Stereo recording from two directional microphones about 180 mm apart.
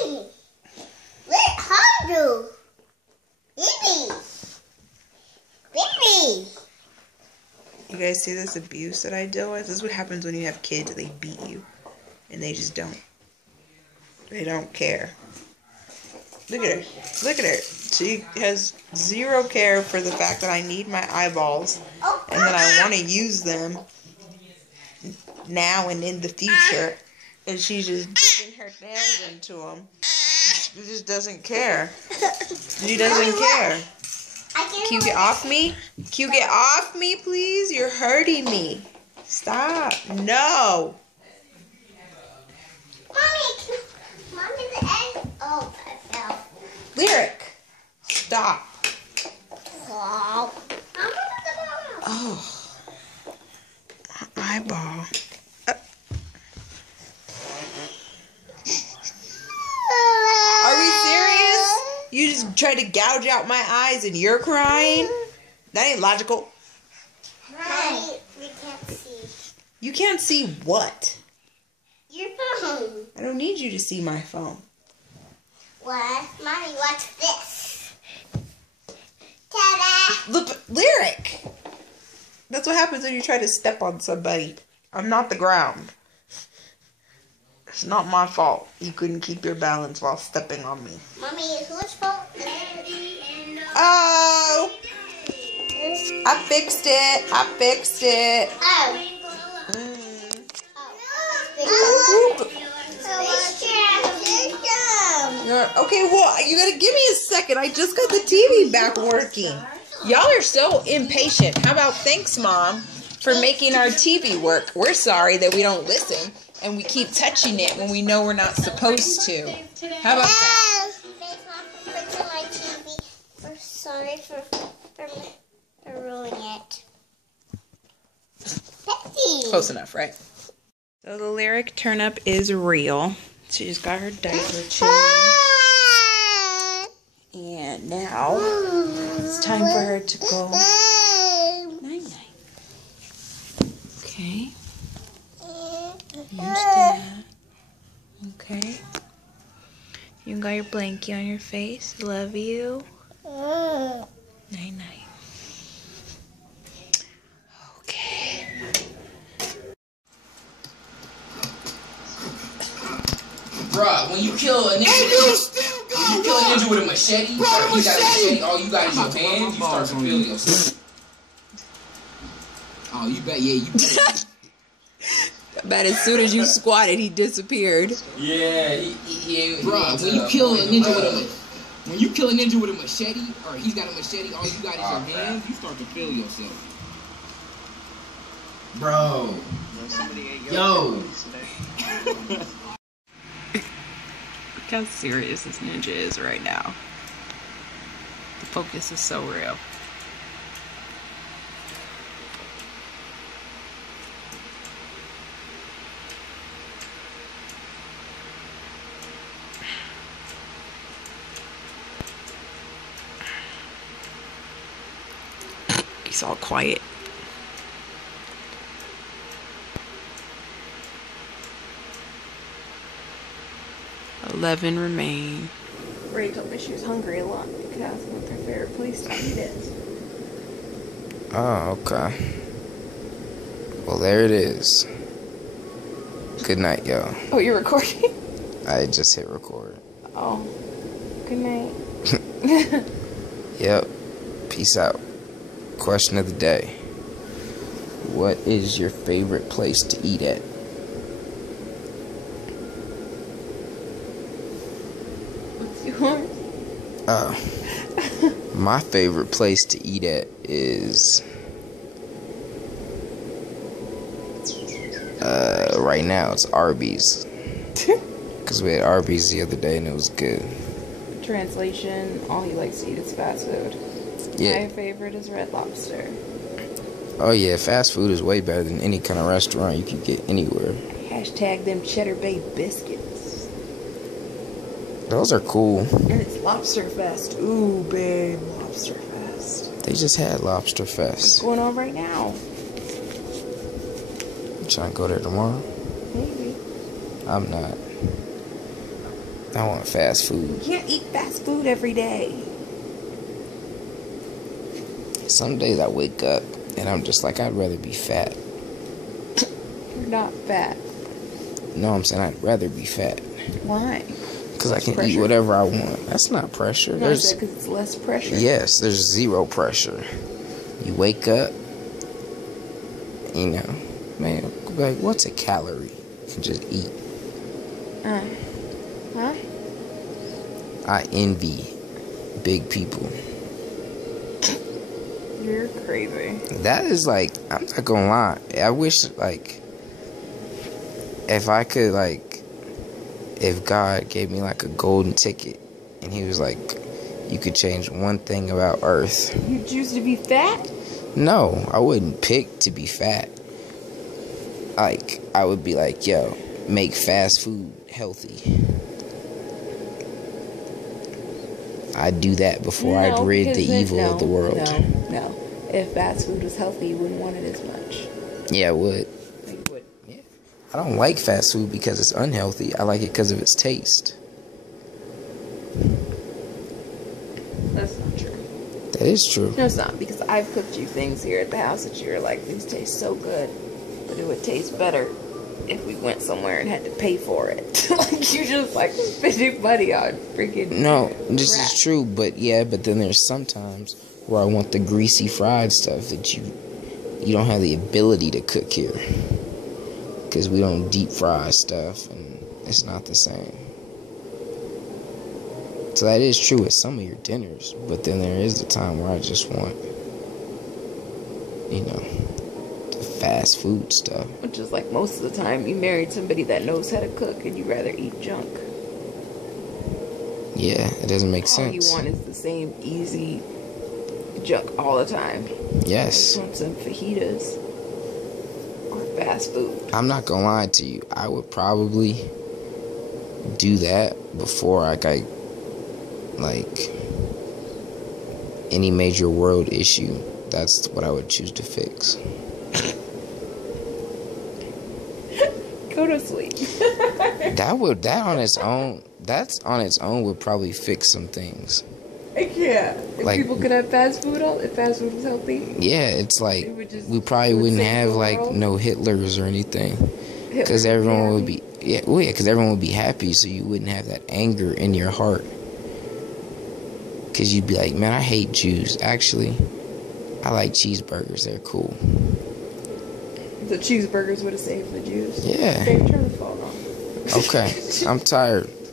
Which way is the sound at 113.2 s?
10° left (ahead or behind).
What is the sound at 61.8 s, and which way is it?
Speech, 15° left (ahead or behind).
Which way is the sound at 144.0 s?
35° left (ahead or behind).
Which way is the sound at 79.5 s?
10° left (ahead or behind).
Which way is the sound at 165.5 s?
15° left (ahead or behind).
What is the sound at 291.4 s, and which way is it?
Speech, 35° left (ahead or behind).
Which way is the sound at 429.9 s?
25° left (ahead or behind).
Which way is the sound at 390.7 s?
25° left (ahead or behind).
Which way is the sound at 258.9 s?
5° left (ahead or behind).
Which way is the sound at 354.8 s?
25° left (ahead or behind).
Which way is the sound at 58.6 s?
5° left (ahead or behind).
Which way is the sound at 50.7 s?
35° right (ahead or behind).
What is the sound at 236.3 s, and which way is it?
Speech, centre (ahead or behind).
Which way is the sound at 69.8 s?
25° left (ahead or behind).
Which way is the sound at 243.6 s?
5° left (ahead or behind).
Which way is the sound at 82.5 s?
15° left (ahead or behind).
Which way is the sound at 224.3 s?
Centre (ahead or behind).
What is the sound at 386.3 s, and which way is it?
Speech, 40° left (ahead or behind).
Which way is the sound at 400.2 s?
35° left (ahead or behind).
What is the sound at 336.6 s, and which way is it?
Speech, 15° left (ahead or behind).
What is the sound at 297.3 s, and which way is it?
Speech, 30° left (ahead or behind).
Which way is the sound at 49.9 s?
25° right (ahead or behind).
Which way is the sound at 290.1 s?
25° left (ahead or behind).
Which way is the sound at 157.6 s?
5° left (ahead or behind).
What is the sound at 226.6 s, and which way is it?
Speech, 35° left (ahead or behind).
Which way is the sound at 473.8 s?
50° left (ahead or behind).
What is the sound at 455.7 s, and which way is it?
Speech, 25° left (ahead or behind).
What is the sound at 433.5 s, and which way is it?
Speech, 35° left (ahead or behind).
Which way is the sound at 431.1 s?
30° left (ahead or behind).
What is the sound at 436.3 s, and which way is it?
Speech, 30° left (ahead or behind).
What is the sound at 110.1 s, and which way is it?
Speech, 40° left (ahead or behind).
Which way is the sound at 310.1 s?
45° left (ahead or behind).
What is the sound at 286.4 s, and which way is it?
A woman's voice, 40° left (ahead or behind).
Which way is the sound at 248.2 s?
30° left (ahead or behind).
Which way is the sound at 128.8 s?
30° right (ahead or behind).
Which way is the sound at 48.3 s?
15° left (ahead or behind).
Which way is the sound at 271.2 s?
45° left (ahead or behind).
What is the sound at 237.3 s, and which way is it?
Speech, 40° left (ahead or behind).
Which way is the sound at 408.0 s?
35° left (ahead or behind).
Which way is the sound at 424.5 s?
45° left (ahead or behind).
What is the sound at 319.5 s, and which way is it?
Speech, 5° left (ahead or behind).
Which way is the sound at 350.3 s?
35° left (ahead or behind).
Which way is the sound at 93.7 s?
20° left (ahead or behind).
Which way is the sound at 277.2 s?
15° left (ahead or behind).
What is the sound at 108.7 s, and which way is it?
Speech, 55° right (ahead or behind).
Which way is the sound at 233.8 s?
Centre (ahead or behind).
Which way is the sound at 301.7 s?
45° left (ahead or behind).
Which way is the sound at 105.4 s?
55° left (ahead or behind).